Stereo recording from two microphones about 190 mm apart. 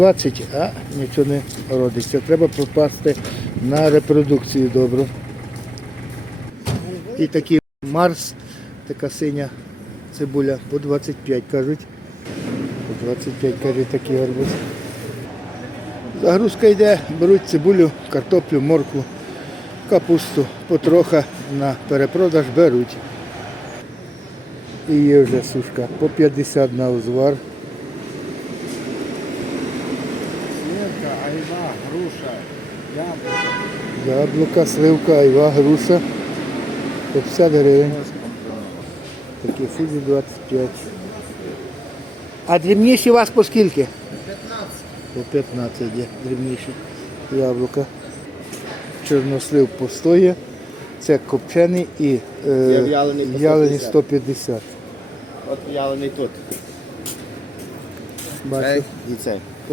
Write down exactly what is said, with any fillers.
двадцять, а нічого не родиться. Треба попасти на репродукцію добру. І такий Марс, така синя цибуля, по двадцять п'ять кажуть. По двадцять п'ять кажуть такий гарбуз. Загрузка йде, беруть цибулю, картоплю, моркву, капусту, потроха на перепродаж беруть. І є вже сушка, по п'ятдесят на узвар. Сливка, айва, груша, яблука. Яблука, сливка, айва, груша. По п'ятдесят гривень. Такі фузі двадцять п'ять. А дрібніші у вас по скільки? п'ятнадцять. По п'ятнадцять є дрібніші яблука. Чорнослив по сто є. Це копчений і е, в'ялений сто п'ятдесят. От в'ялений тут. Бачите? І цей.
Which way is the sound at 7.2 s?
5° right (ahead or behind).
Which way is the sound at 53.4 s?
Centre (ahead or behind).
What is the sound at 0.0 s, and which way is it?
Speech, 5° left (ahead or behind).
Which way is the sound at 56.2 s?
45° left (ahead or behind).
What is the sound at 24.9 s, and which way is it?
Speech, 15° right (ahead or behind).